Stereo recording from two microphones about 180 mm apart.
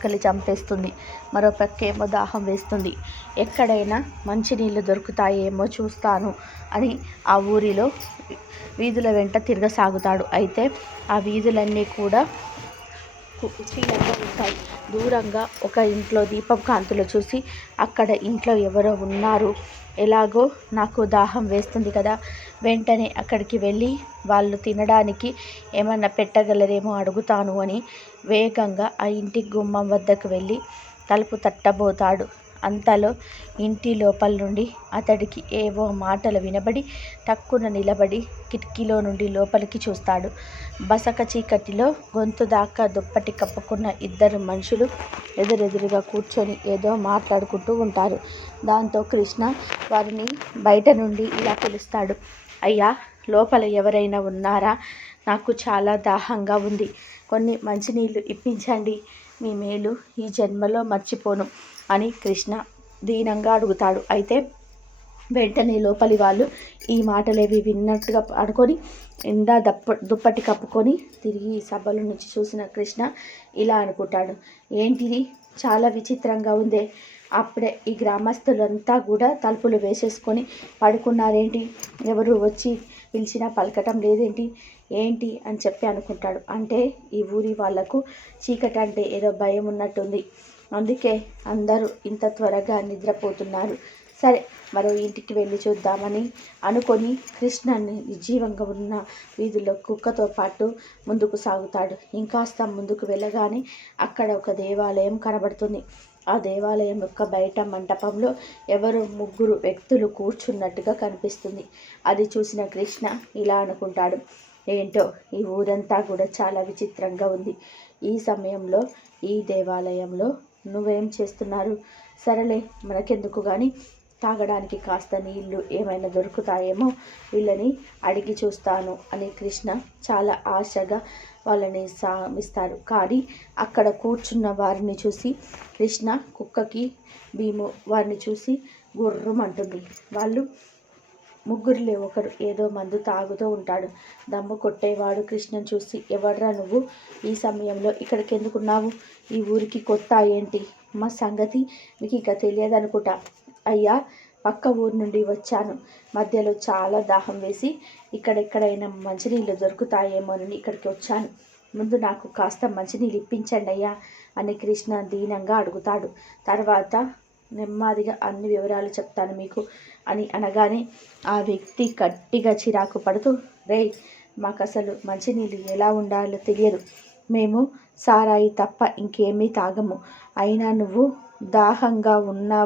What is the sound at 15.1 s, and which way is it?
A woman's voice, 5° left (ahead or behind).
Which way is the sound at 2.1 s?
5° right (ahead or behind).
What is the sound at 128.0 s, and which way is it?
Speech, 20° left (ahead or behind).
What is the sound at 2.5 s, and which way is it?
A woman's voice, 15° left (ahead or behind).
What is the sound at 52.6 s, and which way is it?
A woman's voice, 5° left (ahead or behind).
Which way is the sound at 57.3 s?
20° left (ahead or behind).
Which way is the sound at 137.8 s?
20° left (ahead or behind).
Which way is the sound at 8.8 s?
5° right (ahead or behind).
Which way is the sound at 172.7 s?
15° left (ahead or behind).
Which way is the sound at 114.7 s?
20° left (ahead or behind).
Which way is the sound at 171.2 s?
Centre (ahead or behind).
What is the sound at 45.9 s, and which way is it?
Speech, 15° right (ahead or behind).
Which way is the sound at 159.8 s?
25° left (ahead or behind).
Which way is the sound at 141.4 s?
20° left (ahead or behind).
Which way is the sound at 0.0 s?
10° right (ahead or behind).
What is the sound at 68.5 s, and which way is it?
Speech, 15° left (ahead or behind).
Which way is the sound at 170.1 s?
15° left (ahead or behind).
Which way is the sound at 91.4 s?
25° left (ahead or behind).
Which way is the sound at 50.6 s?
15° right (ahead or behind).